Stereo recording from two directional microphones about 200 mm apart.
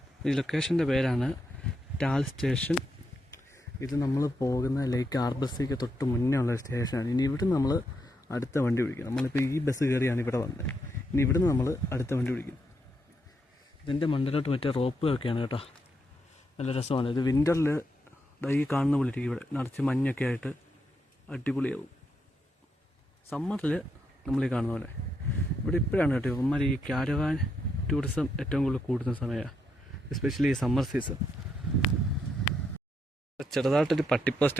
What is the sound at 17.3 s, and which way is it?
Speech, 15° left (ahead or behind).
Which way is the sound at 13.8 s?
25° left (ahead or behind).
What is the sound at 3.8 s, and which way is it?
Speech, 15° left (ahead or behind).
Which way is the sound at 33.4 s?
Centre (ahead or behind).